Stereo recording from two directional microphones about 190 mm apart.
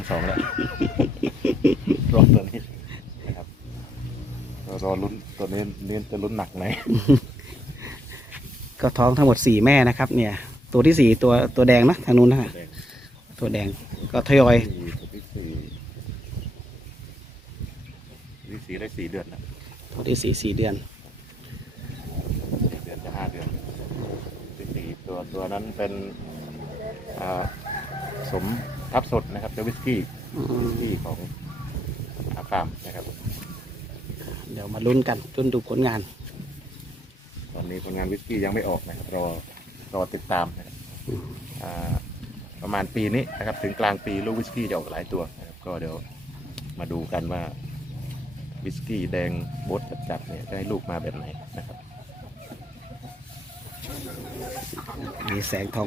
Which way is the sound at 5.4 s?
15° right (ahead or behind).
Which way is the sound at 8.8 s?
20° right (ahead or behind).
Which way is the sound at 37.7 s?
60° left (ahead or behind).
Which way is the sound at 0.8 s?
10° right (ahead or behind).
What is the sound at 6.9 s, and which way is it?
Speech, 10° right (ahead or behind).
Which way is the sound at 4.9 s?
5° left (ahead or behind).